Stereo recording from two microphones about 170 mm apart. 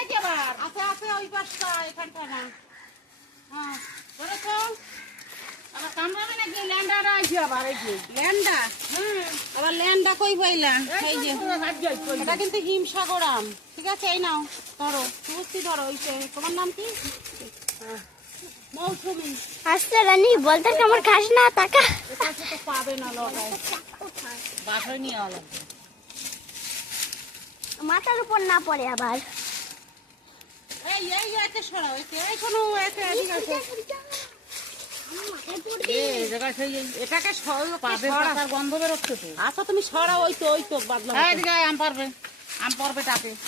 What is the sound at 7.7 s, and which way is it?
Speech, centre (ahead or behind).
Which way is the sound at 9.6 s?
45° right (ahead or behind).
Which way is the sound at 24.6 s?
25° right (ahead or behind).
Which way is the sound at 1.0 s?
20° left (ahead or behind).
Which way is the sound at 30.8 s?
40° left (ahead or behind).